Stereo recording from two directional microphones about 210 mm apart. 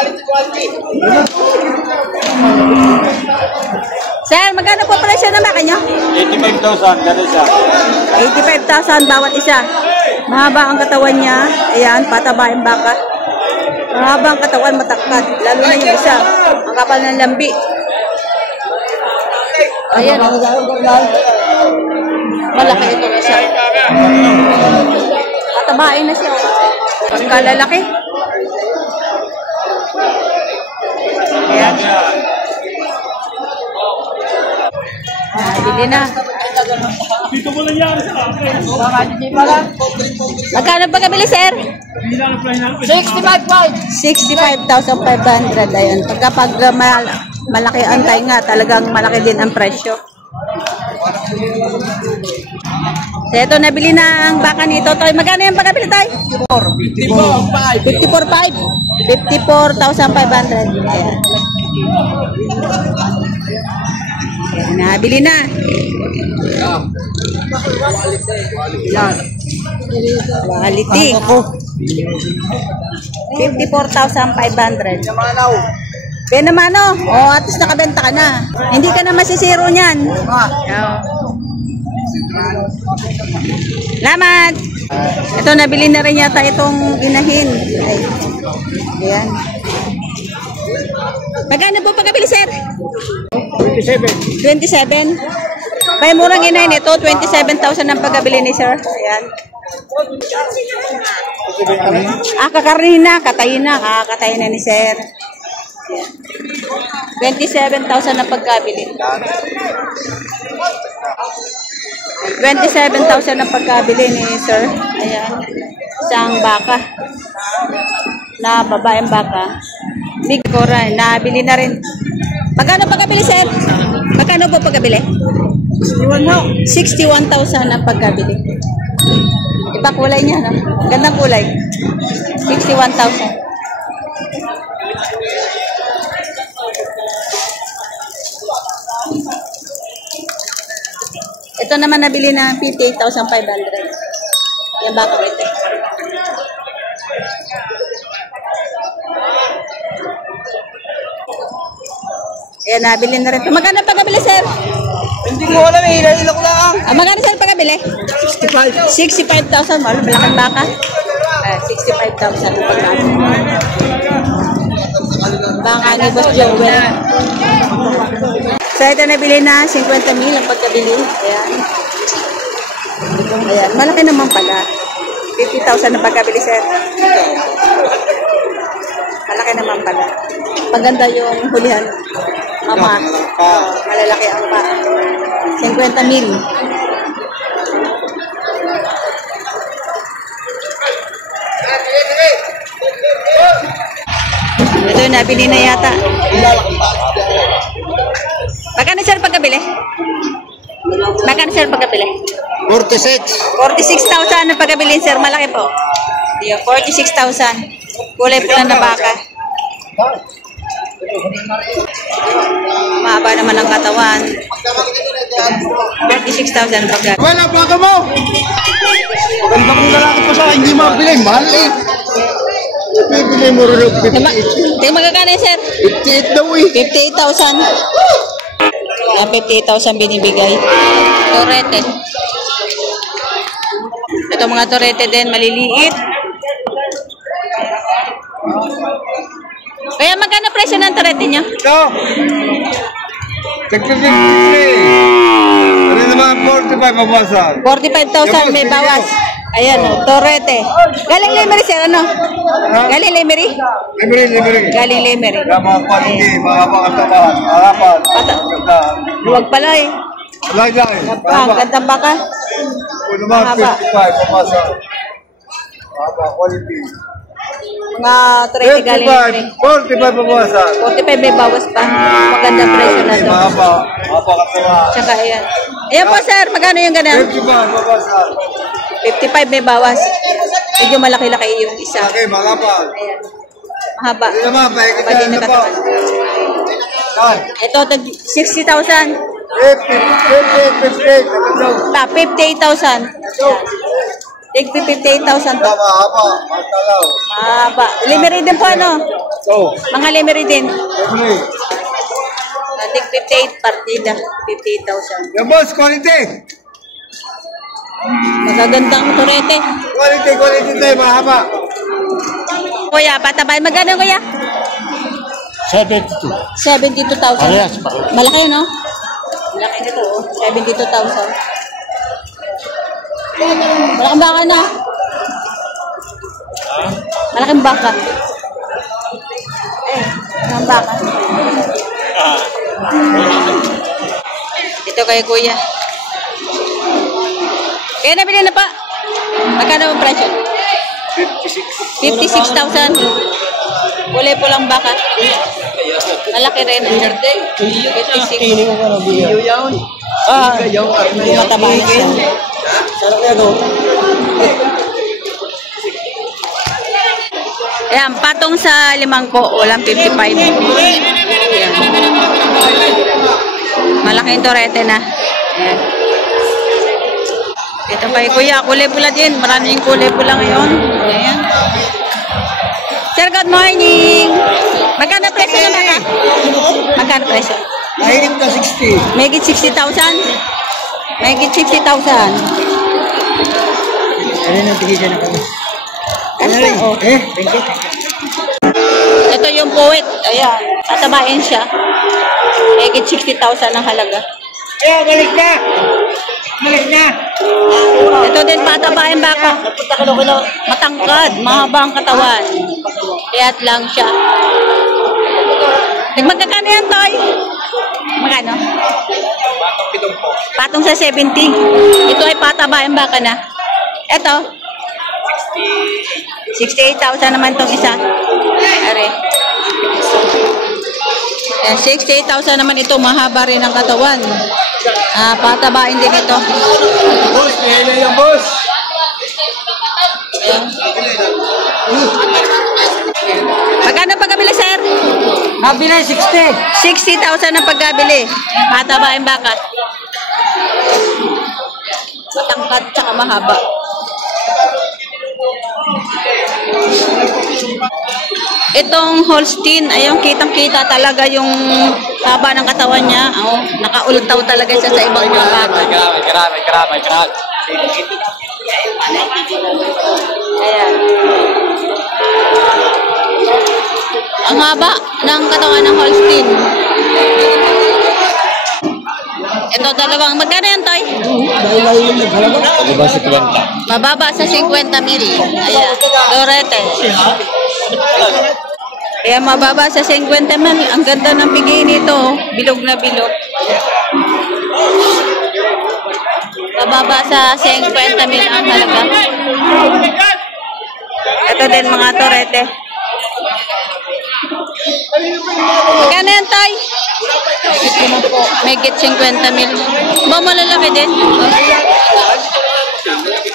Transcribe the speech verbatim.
Sir, magkano po presyo ng baka nyo? eighty-five thousand, gano'n siya. eighty-five thousand bawat isa. Mahaba ang katawan niya. Ayan, pataba yung baka. Mahaba ang katawan, matakad. Lalo na yung isa. Ang kapal ng lambi. Ayan. Malaki ito na siya. Patabain na siya. Pagkalalaki. Ayan. Bili na. Dito mo lang yan. Magkano ba kabili, sir? sixty-five thousand. sixty-five thousand five hundred. Ayan. Pagkapag mal malaki ang tainga, talagang malaki din ang presyo. So, ito, nabili na ang baka nito. Toy, magkano yung pagkabili, Toy? fifty-four thousand five hundred. fifty-four thousand five hundred. Ayan. Ayan, nabili na. Quality. fifty-four thousand five hundred. Kaya naman, oh, oh, at least nakabenta ka na. Hindi ka na masisiro niyan. Oh. Salamat. Ito, nabili na rin yata itong inahin. Ay. Ayan. Magkano po pagkabili, sir? twenty-seven. twenty-seven? May murang inahin ito. twenty-seven thousand ang pagkabili ni sir. Ayan. Ah, kakarnihin na. Katayin na. Ah, katayin na ni sir. twenty-seven thousand na pagkabili. twenty-seven thousand na pagkabili ni sir. Ayan. Isang baka. Na babaeng baka. Big Cora. Nabili na rin. Magkano pagkabili, sir? Magkano po pagkabili? sixty-one thousand ang pagkabili. Iba kulay niya, no? Gandang kulay. sixty-one thousand. Ito naman nabili na fifty-eight thousand five hundred. Yan baka ito. Yan, nabili na rin ito. Magkano pagkabili, sir? Hindi ko alam eh. Ilalilok lang. Ah, magkano, sir, pagkabili? sixty-five. sixty-five thousand. Wala, malaking baka. Ah, sixty-five thousand pagkabili. Baka ni Boss Joel. So, ito nabili na fifty mil ang pagkabili. Ayan. Ayan. Malaki naman pala. fifty thousand ang pagkabili, sir. Malaki naman pala. Paganda yung hulihan. Mama. Malalaki ang pa. fifty mil. Ito, nabili na yata. Magkano, sir, pagkabili? Magkano, sir, pagkabili? forty-six. forty-six thousand ang pagkabili, sir. Malaki po. forty-six thousand. Kulay pula na baka. Mahaba naman ang katawan. forty-six thousand pagkabili. Wala, baka mo! Maganda kong lalaki pa sa hindi mabili. Mahal eh. Bibili mo rin yung fifty-eight. Tingnan magkakano, sir? fifty-eight daw eh. fifty-eight thousand. Na fifty-eight thousand binibigay. Torete. Ito mga torete din, maliliit. Kaya magkano presyo ng torete niya? Ito. sixty-three. Ano naman, forty-five mabawasan. forty-five thousand may bawas. Ayan, oh, torete. Galing Lemery, sir, ano? Huh? Galing Lemery? Lemery, Lemery. Galing Lemery. Kaya mga quality, mga pangatabahan, harapan. Huwag pala eh. Lay, lay. Ang gandang baka. Ano naman, fifty-five, pamasa. Baba, quality. Mga thirty galing rin. forty-five bawasan. forty-five may bawas pa. Maganda presyo na ito. Baba, baba katawa. Tsaka ayan. Ayan po sir, magkano yung ganun? fifty-five bawasan. fifty-five may bawas. Medyo malaki-laki yung isa. Okay, makapal. Ayan. Mahaba. Hindi naman, paikita na po. Ito, sixty thousand. fifty-eight thousand. Take fifty-eight thousand po. Mahaba. Mahaba. Limeri din po ano? Mga limeri din. Take fifty-eight partida. fifty-eight thousand. Yung boss, quality. Magagandang turete. Quality, quality tayo. Mahaba. Kuya, patabay. Magkano kuya? seventy-two. seventy-two thousand. Malaki no? Malaki nito oh. seventy-two thousand. Malaking baka na. Malaking baka. Eh, malaking baka. Ito kay kuya. Kaya nabili na pa. Magkano ang presyo? fifty-six thousand. Kulay po lang baka. Malaki rin. fifty-six. Ah, mataba siya. Sarap niya ito. Ayan, patong sa limangko. Walang fifty-five. Ayan. Malaking torete na. Ayan. Ito pa kuya, kulay pula din. Maraming kulay pula ngayon. Ayan. Sir, good morning. Magkano presyo naman ha? Magkano presyo? Mahigit na sixty. Mahigit sixty thousand? Mahigit sixty thousand. Ano nang tigil na kami? Ano rin? Eh, thank you. Ito yung poet. Ayan. Tatabain siya. Mahigit sixty thousand ang halaga. Eh, balik na! Balik na! Ito din patabain baka. Matangkad, mahabang katawan. Kaya't lang siya. Nagmagkakano yan, Toy? Magkano? Patong sa seventy. Ito ay patabain baka na. Ito? sixty-eight thousand naman itong isa. Are. sixty-eight thousand naman ito. Mahaba rin ang katawan. Ah, patabain din ito. Boss, may yung boss. Ayan. Magkano pagkabili, sir? Kabili, sixty. sixty thousand ang pagkabili. Patabain baka. Matangkad tsaka mahaba. Itong Holstein, ayun, kitang-kita talaga yung haba ng katawan niya. Oh, nakaultaw talaga siya sa ibang mga bata. Grabe, grabe, grabe, grabe. Ayan. Ang haba ng katawan ng Holstein. Ito dalawang, magkano yan, Toy? Mababa sa fifty. Mababa sa fifty mil. Ayan, Lorete. Ayan, mababa sa fifty mil. Ang ganda ng bigay nito. Bilog na bilog. Mababa sa fifty mil ang halaga. Ito din mga torete. Magkano yan, Toy? May get fifty mil. Ba malalaki din?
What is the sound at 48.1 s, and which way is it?
Speech, 15° left (ahead or behind).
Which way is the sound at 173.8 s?
15° left (ahead or behind).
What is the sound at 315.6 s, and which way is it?
Speech, 25° left (ahead or behind).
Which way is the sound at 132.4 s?
5° left (ahead or behind).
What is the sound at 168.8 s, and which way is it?
Speech, 10° left (ahead or behind).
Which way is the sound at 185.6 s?
20° left (ahead or behind).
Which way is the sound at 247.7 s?
15° left (ahead or behind).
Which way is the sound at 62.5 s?
30° right (ahead or behind).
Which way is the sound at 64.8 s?
40° left (ahead or behind).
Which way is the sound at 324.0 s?
20° left (ahead or behind).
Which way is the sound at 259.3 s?
10° left (ahead or behind).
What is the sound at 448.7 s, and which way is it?
A woman's voice, 5° left (ahead or behind).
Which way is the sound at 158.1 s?
50° right (ahead or behind).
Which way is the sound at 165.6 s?
20° left (ahead or behind).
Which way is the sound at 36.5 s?
25° right (ahead or behind).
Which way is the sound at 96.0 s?
10° left (ahead or behind).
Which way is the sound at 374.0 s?
15° left (ahead or behind).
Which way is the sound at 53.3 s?
5° left (ahead or behind).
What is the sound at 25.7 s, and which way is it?
Chatter, 10° right (ahead or behind).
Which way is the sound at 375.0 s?
15° left (ahead or behind).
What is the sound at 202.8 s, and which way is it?
Speech, 50° left (ahead or behind).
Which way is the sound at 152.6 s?
15° left (ahead or behind).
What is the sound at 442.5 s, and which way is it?
Speech, 10° right (ahead or behind).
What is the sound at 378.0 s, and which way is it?
Music, 55° left (ahead or behind).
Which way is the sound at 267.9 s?
15° left (ahead or behind).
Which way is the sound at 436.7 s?
5° left (ahead or behind).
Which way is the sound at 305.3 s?
45° left (ahead or behind).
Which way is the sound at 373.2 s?
15° left (ahead or behind).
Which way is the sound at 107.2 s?
Centre (ahead or behind).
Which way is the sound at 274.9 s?
5° left (ahead or behind).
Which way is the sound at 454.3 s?
10° left (ahead or behind).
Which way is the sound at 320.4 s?
25° left (ahead or behind).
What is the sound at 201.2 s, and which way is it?
Speech, 5° left (ahead or behind).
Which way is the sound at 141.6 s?
Centre (ahead or behind).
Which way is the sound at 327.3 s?
Centre (ahead or behind).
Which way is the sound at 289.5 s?
15° right (ahead or behind).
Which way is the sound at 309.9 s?
55° left (ahead or behind).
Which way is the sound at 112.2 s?
5° left (ahead or behind).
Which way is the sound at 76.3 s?
15° left (ahead or behind).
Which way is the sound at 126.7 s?
35° left (ahead or behind).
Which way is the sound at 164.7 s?
55° right (ahead or behind).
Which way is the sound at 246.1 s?
65° left (ahead or behind).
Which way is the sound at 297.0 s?
Centre (ahead or behind).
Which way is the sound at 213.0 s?
5° right (ahead or behind).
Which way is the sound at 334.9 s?
Centre (ahead or behind).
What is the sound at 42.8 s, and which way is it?
Speech, 20° right (ahead or behind).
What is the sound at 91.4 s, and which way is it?
Speech, 35° left (ahead or behind).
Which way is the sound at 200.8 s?
10° right (ahead or behind).